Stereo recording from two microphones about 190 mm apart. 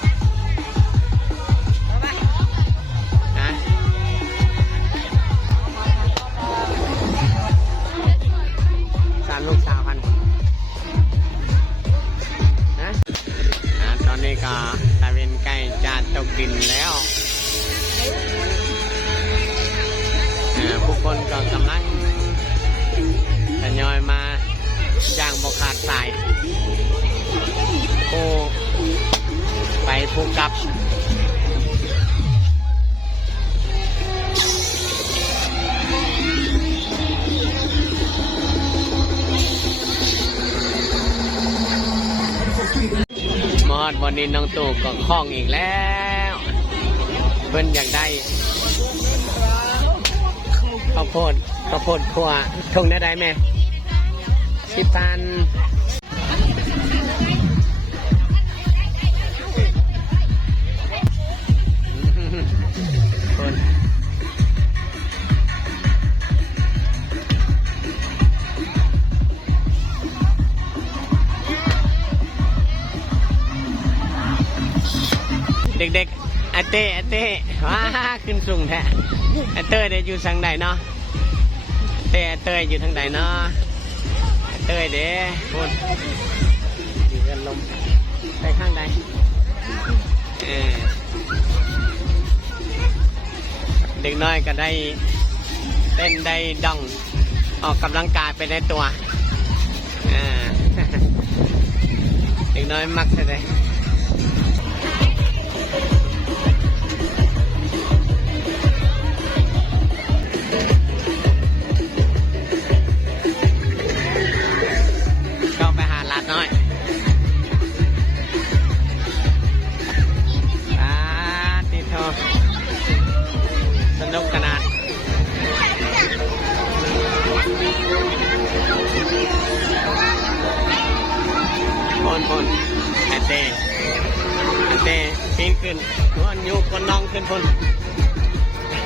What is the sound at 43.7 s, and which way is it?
Speech, 5° left (ahead or behind).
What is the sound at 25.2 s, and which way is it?
Music, centre (ahead or behind).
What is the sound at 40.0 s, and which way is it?
Music, 25° left (ahead or behind).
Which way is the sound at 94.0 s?
Centre (ahead or behind).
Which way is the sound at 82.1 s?
Centre (ahead or behind).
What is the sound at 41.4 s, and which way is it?
Vehicle, centre (ahead or behind).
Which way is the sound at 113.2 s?
55° right (ahead or behind).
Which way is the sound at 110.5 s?
55° right (ahead or behind).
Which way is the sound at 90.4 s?
Centre (ahead or behind).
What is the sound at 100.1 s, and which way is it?
Music, centre (ahead or behind).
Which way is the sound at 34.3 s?
20° right (ahead or behind).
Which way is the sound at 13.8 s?
Centre (ahead or behind).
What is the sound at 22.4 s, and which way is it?
Music, 55° right (ahead or behind).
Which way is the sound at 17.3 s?
55° right (ahead or behind).